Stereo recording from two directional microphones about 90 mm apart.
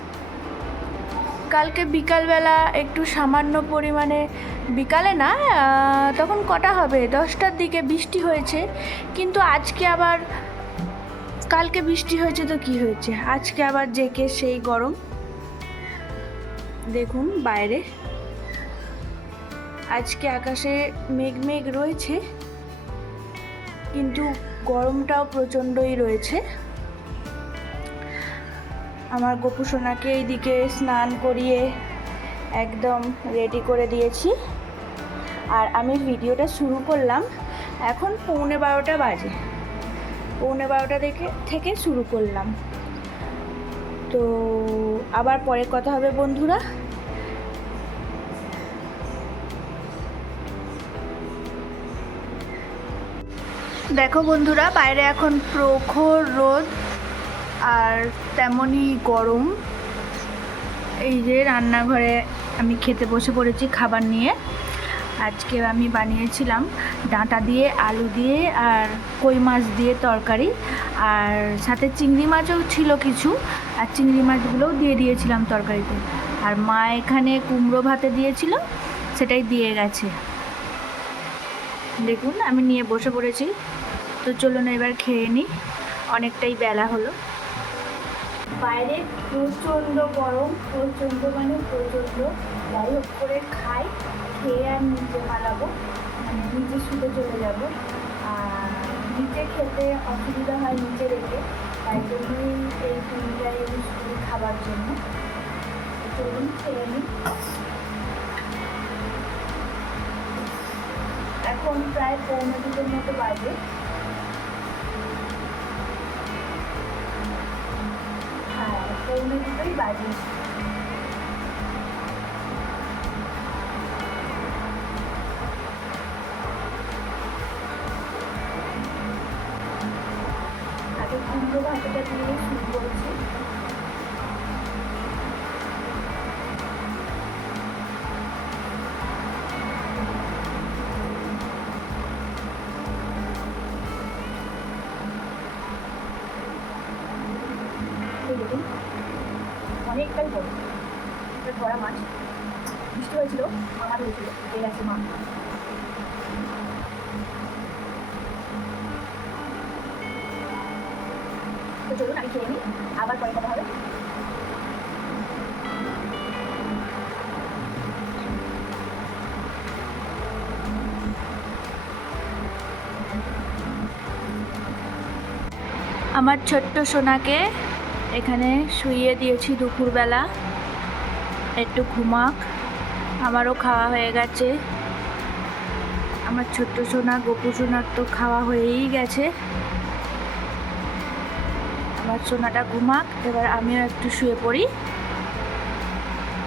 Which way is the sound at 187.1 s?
Centre (ahead or behind).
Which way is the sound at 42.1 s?
Centre (ahead or behind).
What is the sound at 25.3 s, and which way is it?
Speech, 5° right (ahead or behind).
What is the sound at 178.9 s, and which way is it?
Speech, 15° left (ahead or behind).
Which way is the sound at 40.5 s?
Centre (ahead or behind).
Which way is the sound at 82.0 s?
Centre (ahead or behind).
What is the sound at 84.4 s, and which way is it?
Speech, 10° right (ahead or behind).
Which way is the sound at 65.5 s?
5° right (ahead or behind).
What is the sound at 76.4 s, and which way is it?
A woman's voice, 10° left (ahead or behind).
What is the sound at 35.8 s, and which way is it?
Speech, centre (ahead or behind).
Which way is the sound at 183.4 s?
10° right (ahead or behind).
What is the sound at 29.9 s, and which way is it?
Music, 10° left (ahead or behind).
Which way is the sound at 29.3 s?
30° left (ahead or behind).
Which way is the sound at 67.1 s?
20° right (ahead or behind).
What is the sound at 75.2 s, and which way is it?
Speech, 10° right (ahead or behind).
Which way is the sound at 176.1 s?
5° left (ahead or behind).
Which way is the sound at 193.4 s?
15° right (ahead or behind).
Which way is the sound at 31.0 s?
5° right (ahead or behind).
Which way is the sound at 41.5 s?
10° left (ahead or behind).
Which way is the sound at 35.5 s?
10° right (ahead or behind).